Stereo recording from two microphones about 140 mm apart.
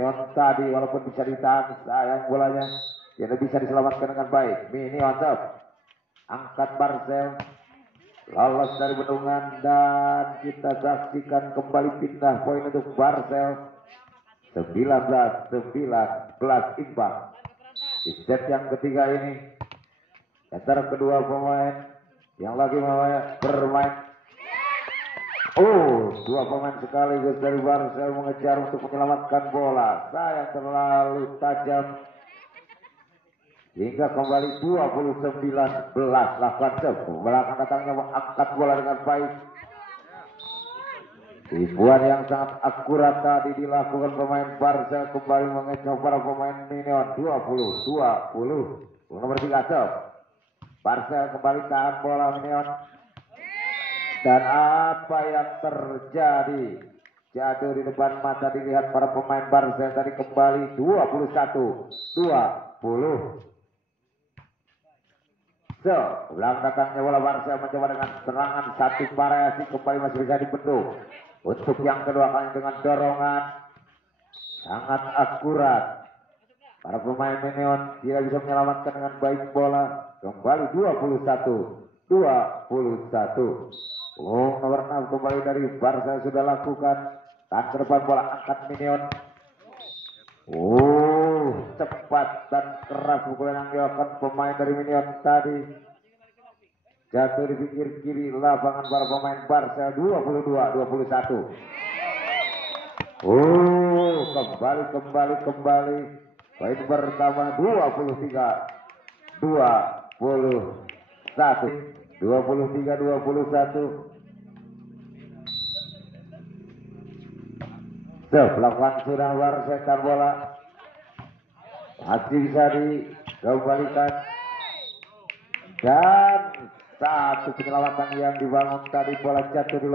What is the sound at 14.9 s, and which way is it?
A man's voice, 25° left (ahead or behind).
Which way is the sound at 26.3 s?
30° left (ahead or behind).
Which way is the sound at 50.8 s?
40° left (ahead or behind).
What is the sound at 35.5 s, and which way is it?
A man's voice, 10° left (ahead or behind).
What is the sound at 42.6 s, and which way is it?
A man's voice, 35° left (ahead or behind).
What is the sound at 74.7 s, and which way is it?
A man's voice, 35° left (ahead or behind).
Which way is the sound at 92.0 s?
40° left (ahead or behind).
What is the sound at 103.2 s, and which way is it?
A man's voice, 40° left (ahead or behind).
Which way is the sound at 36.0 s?
35° left (ahead or behind).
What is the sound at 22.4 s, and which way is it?
A man's voice, 30° left (ahead or behind).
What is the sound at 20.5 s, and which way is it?
A man's voice, 35° left (ahead or behind).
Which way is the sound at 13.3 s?
25° left (ahead or behind).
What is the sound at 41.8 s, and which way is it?
A man's voice, 25° left (ahead or behind).